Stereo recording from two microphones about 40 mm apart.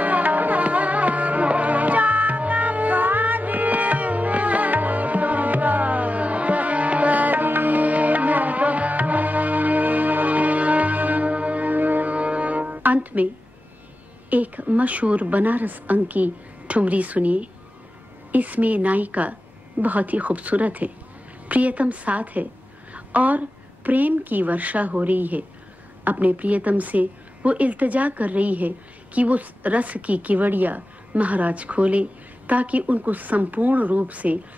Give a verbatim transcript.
अंत में एक मशहूर बनारस अंक की ठुमरी सुनिए। इसमें नायिका बहुत ही खूबसूरत है, प्रियतम साथ है और प्रेम की वर्षा हो रही है। अपने प्रियतम से वो इल्तिजा कर रही है कि वो रस की किवड़िया महाराज खोले ताकि उनको संपूर्ण रूप से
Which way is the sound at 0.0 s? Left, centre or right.
Right.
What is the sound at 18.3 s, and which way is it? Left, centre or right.
A woman's voice, right.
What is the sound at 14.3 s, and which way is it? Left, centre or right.
A woman's voice, right.